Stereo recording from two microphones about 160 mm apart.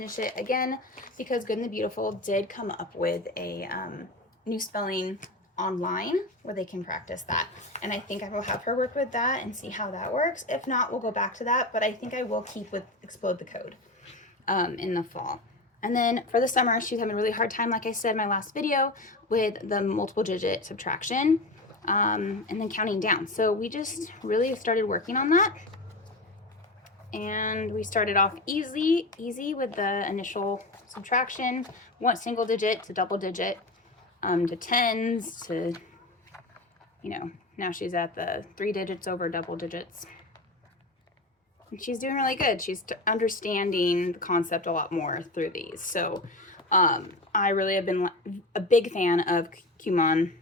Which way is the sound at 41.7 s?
55° left (ahead or behind).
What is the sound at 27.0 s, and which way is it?
A woman's voice, 55° left (ahead or behind).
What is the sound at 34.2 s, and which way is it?
A woman's voice, 55° left (ahead or behind).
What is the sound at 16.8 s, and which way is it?
A woman's voice, 55° left (ahead or behind).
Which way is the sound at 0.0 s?
60° left (ahead or behind).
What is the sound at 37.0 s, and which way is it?
A woman's voice, 55° left (ahead or behind).